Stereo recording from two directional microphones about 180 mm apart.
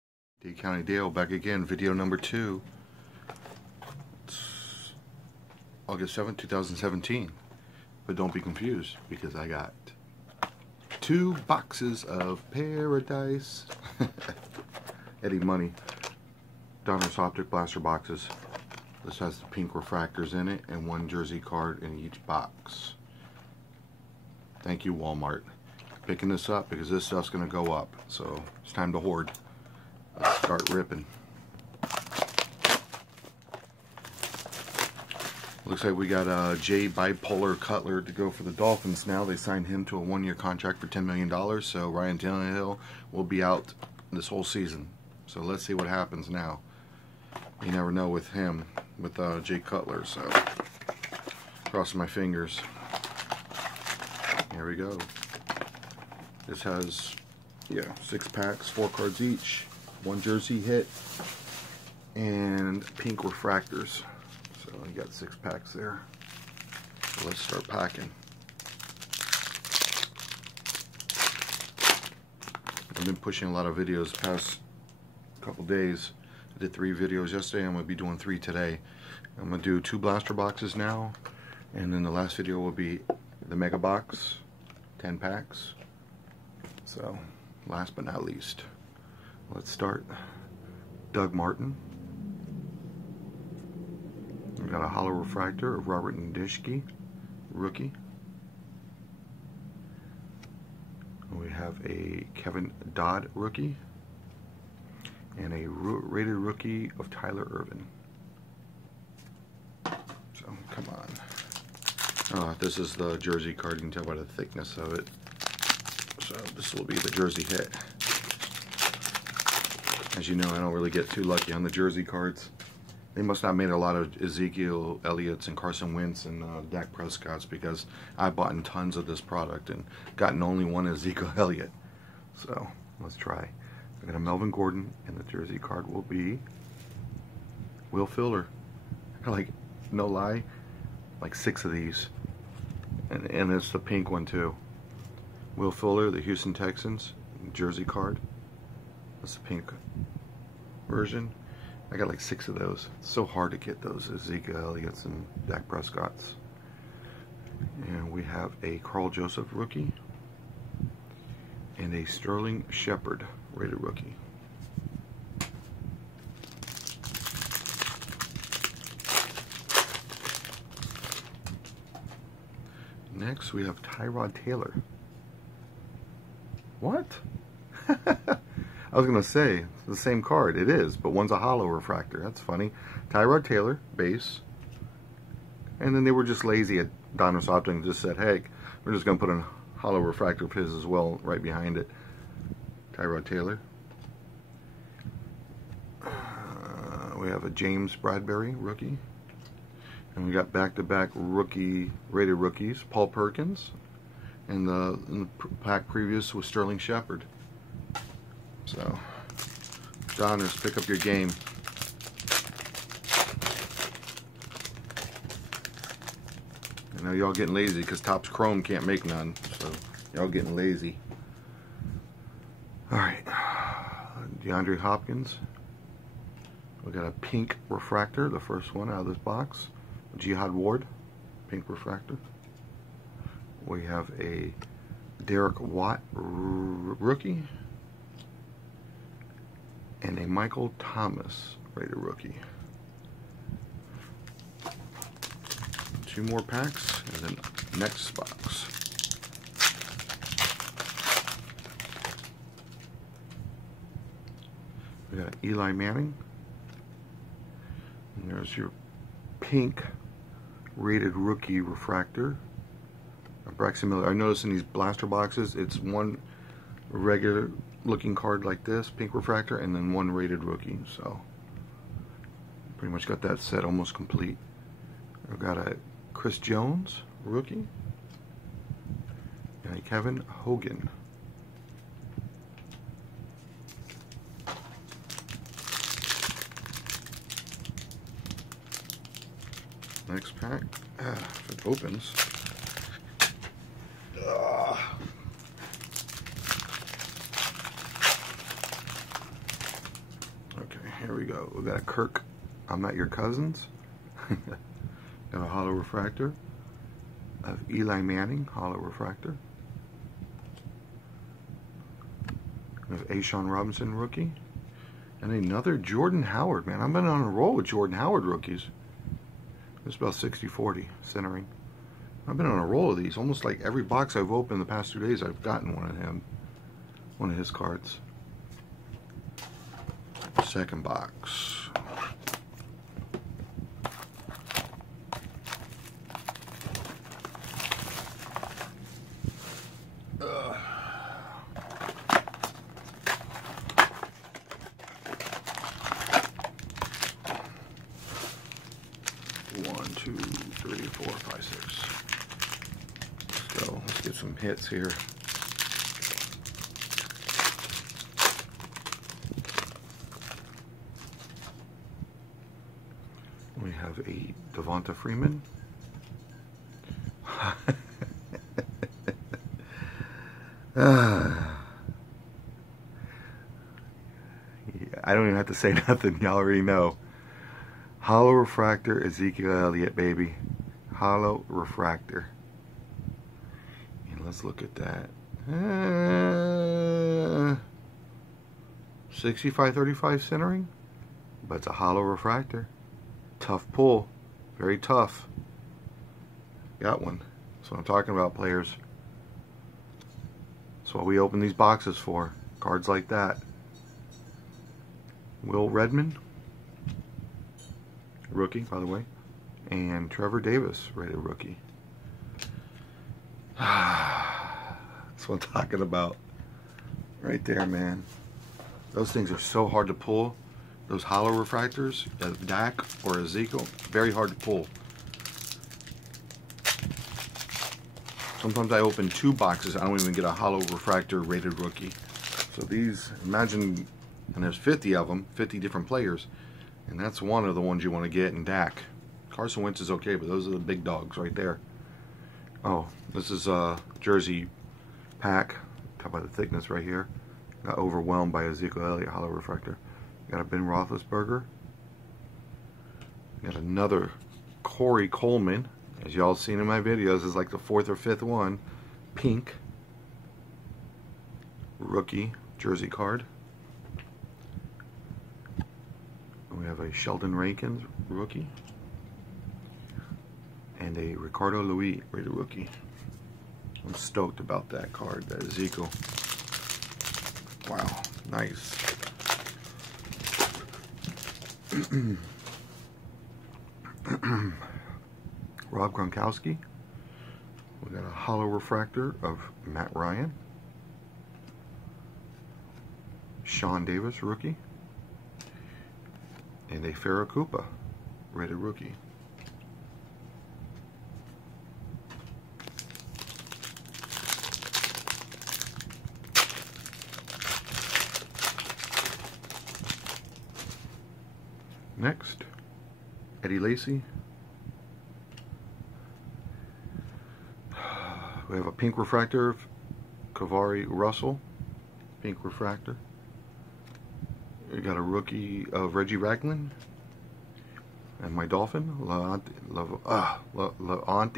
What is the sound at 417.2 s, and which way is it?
Speech, 10° right (ahead or behind).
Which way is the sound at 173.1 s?
5° right (ahead or behind).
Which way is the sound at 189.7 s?
Centre (ahead or behind).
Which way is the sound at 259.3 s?
10° right (ahead or behind).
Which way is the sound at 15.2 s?
Centre (ahead or behind).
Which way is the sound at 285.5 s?
Centre (ahead or behind).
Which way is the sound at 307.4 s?
10° right (ahead or behind).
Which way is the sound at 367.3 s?
10° right (ahead or behind).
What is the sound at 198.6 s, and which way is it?
Speech, centre (ahead or behind).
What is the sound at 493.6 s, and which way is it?
Speech, 15° right (ahead or behind).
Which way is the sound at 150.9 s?
5° right (ahead or behind).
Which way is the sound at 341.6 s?
Centre (ahead or behind).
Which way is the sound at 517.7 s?
10° right (ahead or behind).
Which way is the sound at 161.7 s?
15° right (ahead or behind).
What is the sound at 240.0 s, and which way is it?
Speech, 10° right (ahead or behind).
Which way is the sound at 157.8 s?
10° right (ahead or behind).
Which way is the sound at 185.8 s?
10° right (ahead or behind).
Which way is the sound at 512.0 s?
10° right (ahead or behind).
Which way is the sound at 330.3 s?
5° right (ahead or behind).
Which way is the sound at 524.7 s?
10° right (ahead or behind).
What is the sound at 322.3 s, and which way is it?
Speech, centre (ahead or behind).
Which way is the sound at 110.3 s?
Centre (ahead or behind).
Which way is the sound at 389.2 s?
5° right (ahead or behind).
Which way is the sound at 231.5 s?
5° left (ahead or behind).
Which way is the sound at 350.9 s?
5° right (ahead or behind).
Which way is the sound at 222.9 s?
15° right (ahead or behind).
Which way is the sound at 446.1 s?
10° right (ahead or behind).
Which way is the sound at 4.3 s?
10° right (ahead or behind).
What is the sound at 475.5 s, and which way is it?
Crumpling, centre (ahead or behind).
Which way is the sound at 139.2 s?
5° left (ahead or behind).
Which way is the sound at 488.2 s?
10° right (ahead or behind).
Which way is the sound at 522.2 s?
10° left (ahead or behind).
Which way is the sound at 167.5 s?
15° left (ahead or behind).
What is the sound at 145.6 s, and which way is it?
Speech, 10° right (ahead or behind).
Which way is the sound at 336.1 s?
5° left (ahead or behind).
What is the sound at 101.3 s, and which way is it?
Speech, 10° right (ahead or behind).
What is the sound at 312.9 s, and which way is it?
Speech, 15° right (ahead or behind).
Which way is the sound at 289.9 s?
Centre (ahead or behind).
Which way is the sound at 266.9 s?
10° left (ahead or behind).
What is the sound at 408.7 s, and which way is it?
Speech, 10° right (ahead or behind).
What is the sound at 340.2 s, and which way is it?
Burping, 30° right (ahead or behind).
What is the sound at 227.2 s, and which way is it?
Speech, 10° right (ahead or behind).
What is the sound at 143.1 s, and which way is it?
Speech, 10° right (ahead or behind).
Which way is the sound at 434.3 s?
5° right (ahead or behind).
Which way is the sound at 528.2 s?
10° right (ahead or behind).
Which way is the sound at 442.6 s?
10° right (ahead or behind).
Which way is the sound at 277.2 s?
Centre (ahead or behind).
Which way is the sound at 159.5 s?
Centre (ahead or behind).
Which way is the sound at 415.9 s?
Centre (ahead or behind).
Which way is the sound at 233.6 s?
10° right (ahead or behind).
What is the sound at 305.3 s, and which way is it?
Speech, 5° left (ahead or behind).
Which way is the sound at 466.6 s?
10° right (ahead or behind).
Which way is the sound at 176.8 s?
10° right (ahead or behind).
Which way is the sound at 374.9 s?
5° right (ahead or behind).